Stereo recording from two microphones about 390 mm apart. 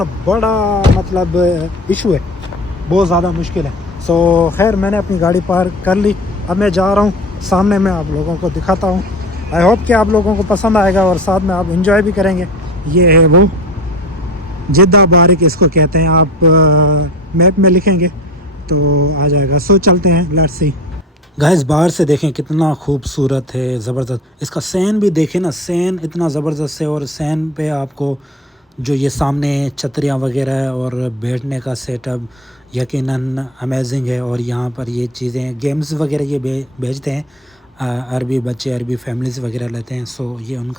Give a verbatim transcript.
बड़ा मतलब इशू है, बहुत ज़्यादा मुश्किल है। सो खैर मैंने अपनी गाड़ी पार्क कर ली, अब मैं जा रहा हूँ सामने में आप लोगों को दिखाता हूँ। आई होप कि आप लोगों को पसंद आएगा और साथ में आप इंजॉय भी करेंगे। ये है वो जिद्दा बारिक इसको कहते हैं, आप आ, मैप में लिखेंगे तो आ जाएगा। सो चलते हैं, लेट्स सी। गाइस बाहर से देखें कितना खूबसूरत है, ज़बरदस्त। इसका सैन भी देखें ना, सैन इतना ज़बरदस्त है और सैन पे आपको जो ये सामने छतरियाँ वगैरह है और बैठने का सेटअप यकीनन अमेजिंग है। और यहाँ पर ये चीज़ें गेम्स वगैरह ये भेजते हैं, अरबी बच्चे अरबी फैमिलीज़ वगैरह लेते हैं। सो ये उनका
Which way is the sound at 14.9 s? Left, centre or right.
Right.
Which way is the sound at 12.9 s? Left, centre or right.
Right.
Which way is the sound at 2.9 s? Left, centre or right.
Centre.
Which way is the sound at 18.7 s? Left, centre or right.
Right.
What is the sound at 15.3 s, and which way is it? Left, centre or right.
A man's voice, right.